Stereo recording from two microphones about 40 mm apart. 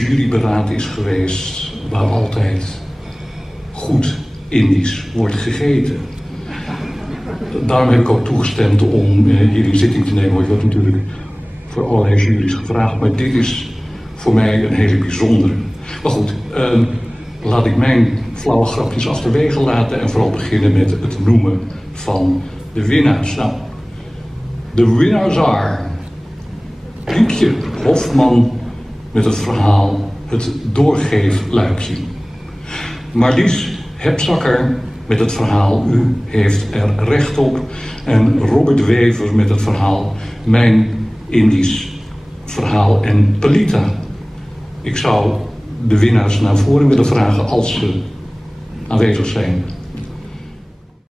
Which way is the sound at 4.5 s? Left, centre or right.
Centre.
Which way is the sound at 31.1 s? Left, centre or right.
Centre.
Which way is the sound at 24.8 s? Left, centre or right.
Centre.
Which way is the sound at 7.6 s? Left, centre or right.
Centre.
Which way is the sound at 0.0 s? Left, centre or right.
Centre.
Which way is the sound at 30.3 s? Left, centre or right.
Left.